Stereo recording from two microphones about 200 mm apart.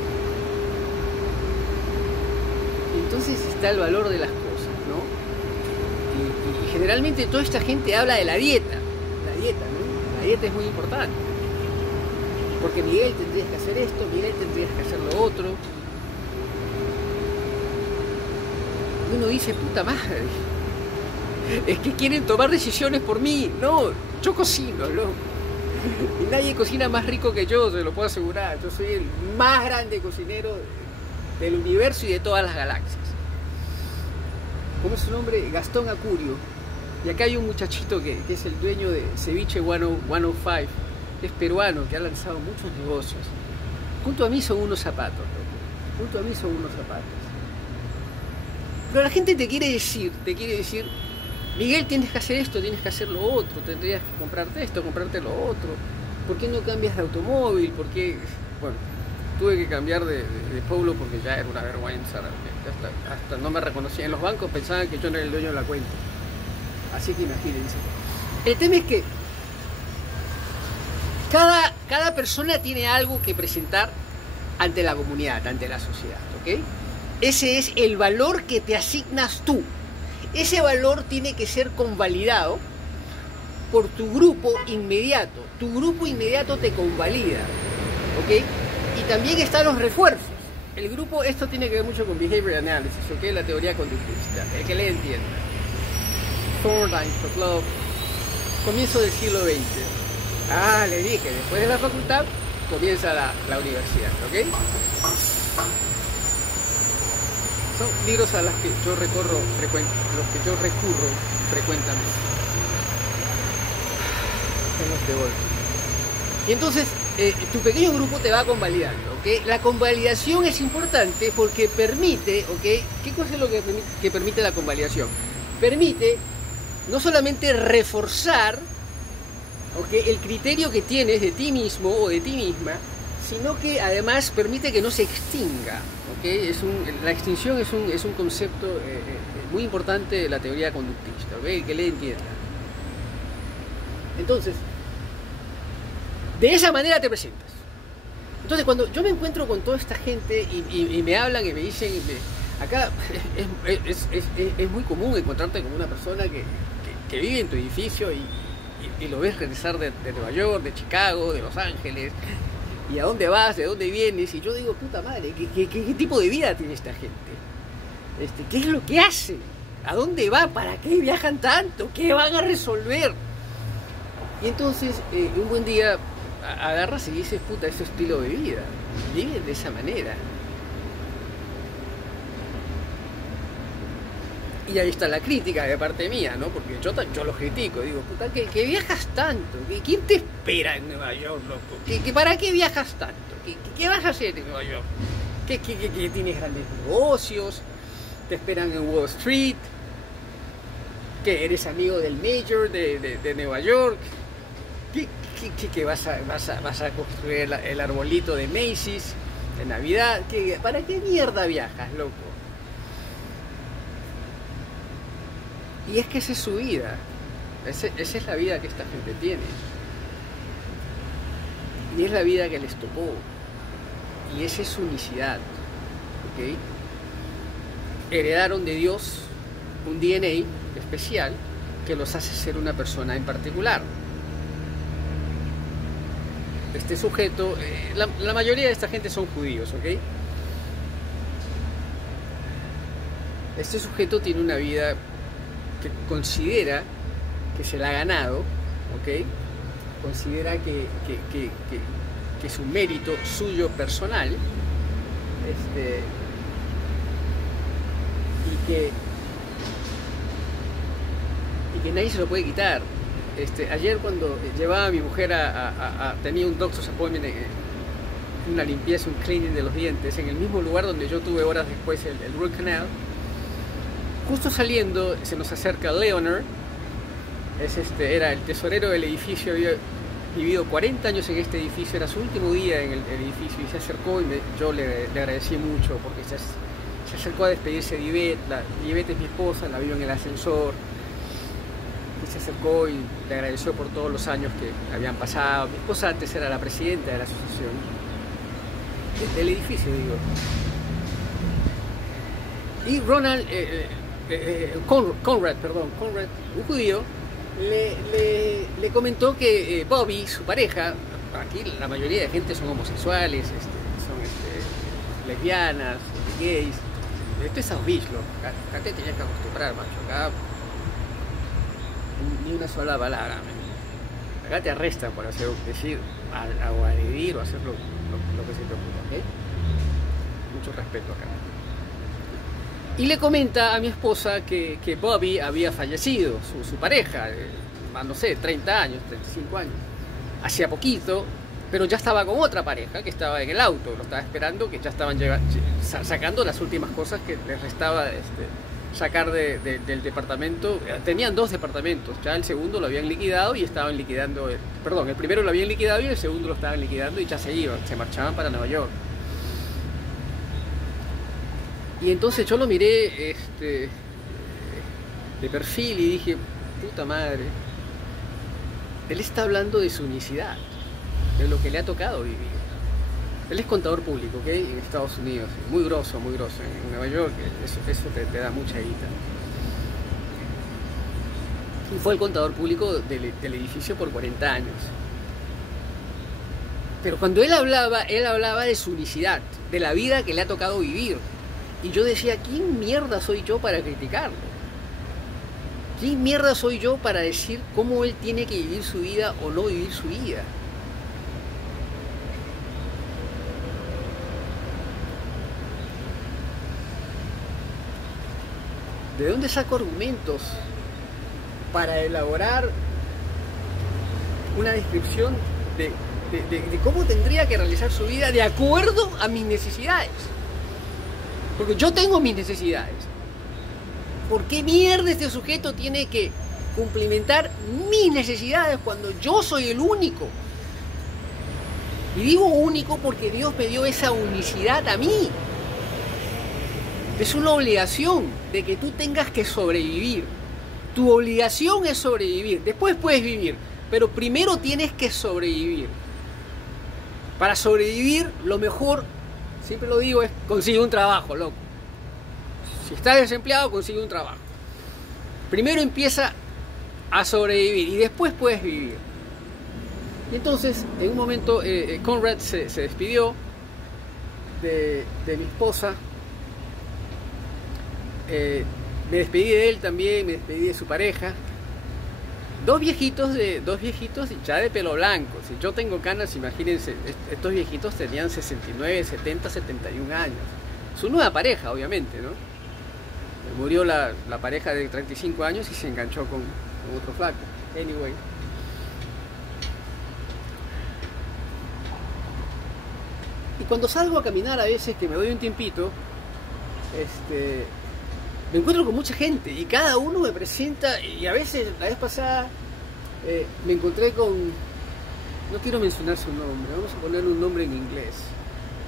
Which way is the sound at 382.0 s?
5° right (ahead or behind).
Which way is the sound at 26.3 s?
10° right (ahead or behind).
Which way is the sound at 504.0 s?
15° right (ahead or behind).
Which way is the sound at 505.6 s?
10° right (ahead or behind).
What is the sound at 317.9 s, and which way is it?
Speech, 5° right (ahead or behind).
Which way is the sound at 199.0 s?
5° right (ahead or behind).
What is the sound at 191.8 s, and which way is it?
Speech, centre (ahead or behind).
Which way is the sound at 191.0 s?
10° right (ahead or behind).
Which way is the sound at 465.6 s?
10° right (ahead or behind).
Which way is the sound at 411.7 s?
10° right (ahead or behind).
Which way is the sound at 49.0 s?
5° right (ahead or behind).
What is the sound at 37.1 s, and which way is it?
Speech, centre (ahead or behind).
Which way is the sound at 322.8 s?
5° right (ahead or behind).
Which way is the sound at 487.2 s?
15° right (ahead or behind).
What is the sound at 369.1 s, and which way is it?
Speech, 5° right (ahead or behind).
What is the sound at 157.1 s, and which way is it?
Speech, centre (ahead or behind).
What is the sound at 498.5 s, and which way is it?
Speech, 5° right (ahead or behind).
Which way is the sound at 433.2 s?
15° right (ahead or behind).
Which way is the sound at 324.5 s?
5° right (ahead or behind).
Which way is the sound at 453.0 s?
Centre (ahead or behind).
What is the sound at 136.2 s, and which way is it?
Speech, 5° left (ahead or behind).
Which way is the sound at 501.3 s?
15° right (ahead or behind).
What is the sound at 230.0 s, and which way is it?
Speech, centre (ahead or behind).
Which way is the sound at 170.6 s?
10° right (ahead or behind).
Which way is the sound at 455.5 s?
Centre (ahead or behind).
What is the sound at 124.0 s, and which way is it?
Speech, centre (ahead or behind).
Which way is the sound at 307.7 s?
15° right (ahead or behind).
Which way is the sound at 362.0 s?
5° right (ahead or behind).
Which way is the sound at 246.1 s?
Centre (ahead or behind).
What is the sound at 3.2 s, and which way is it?
Speech, 10° right (ahead or behind).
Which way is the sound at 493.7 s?
20° right (ahead or behind).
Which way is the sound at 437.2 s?
Centre (ahead or behind).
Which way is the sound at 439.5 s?
Centre (ahead or behind).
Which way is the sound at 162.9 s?
10° right (ahead or behind).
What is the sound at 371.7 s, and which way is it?
Speech, 5° right (ahead or behind).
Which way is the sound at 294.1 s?
Centre (ahead or behind).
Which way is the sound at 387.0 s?
5° right (ahead or behind).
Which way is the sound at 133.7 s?
10° right (ahead or behind).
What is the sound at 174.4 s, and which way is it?
A woman's voice, 15° right (ahead or behind).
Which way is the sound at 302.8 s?
10° right (ahead or behind).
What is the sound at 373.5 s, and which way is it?
Speech, 5° right (ahead or behind).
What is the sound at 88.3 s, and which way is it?
Speech, centre (ahead or behind).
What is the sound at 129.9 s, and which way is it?
Speech, 10° right (ahead or behind).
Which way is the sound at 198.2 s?
15° right (ahead or behind).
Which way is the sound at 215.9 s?
10° right (ahead or behind).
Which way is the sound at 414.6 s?
10° right (ahead or behind).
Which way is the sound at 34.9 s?
15° right (ahead or behind).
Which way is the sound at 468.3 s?
5° right (ahead or behind).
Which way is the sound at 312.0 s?
Centre (ahead or behind).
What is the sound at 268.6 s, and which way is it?
Speech, centre (ahead or behind).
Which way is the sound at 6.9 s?
5° right (ahead or behind).